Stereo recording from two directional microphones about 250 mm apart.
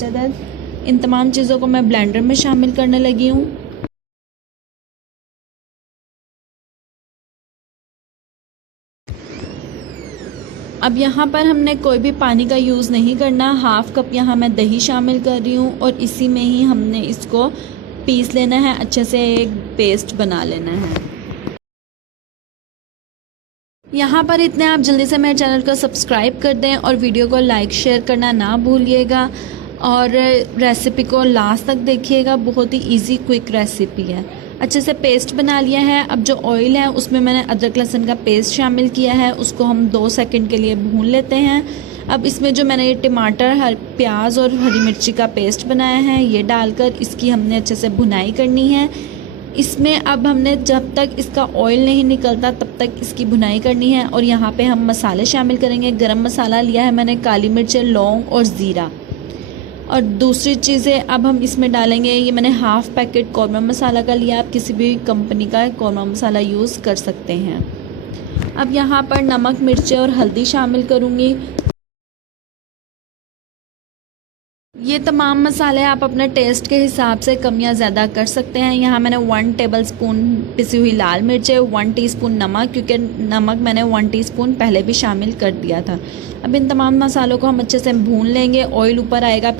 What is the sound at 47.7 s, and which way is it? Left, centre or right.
A woman's voice, right.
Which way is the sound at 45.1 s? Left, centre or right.
Right.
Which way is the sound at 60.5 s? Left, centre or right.
Right.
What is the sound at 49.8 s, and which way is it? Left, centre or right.
A woman's voice, right.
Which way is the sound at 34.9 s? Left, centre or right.
Right.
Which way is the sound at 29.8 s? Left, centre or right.
Right.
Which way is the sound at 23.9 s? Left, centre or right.
Right.